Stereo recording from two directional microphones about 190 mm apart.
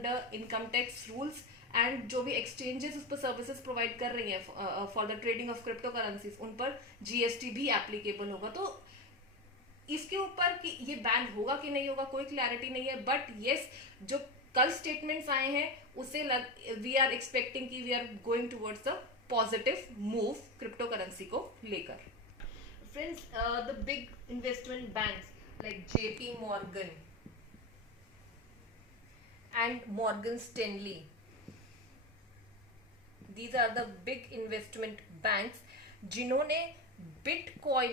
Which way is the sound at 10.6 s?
50° right (ahead or behind).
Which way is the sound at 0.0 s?
50° right (ahead or behind).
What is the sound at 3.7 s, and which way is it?
A woman's voice, 30° right (ahead or behind).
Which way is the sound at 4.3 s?
50° right (ahead or behind).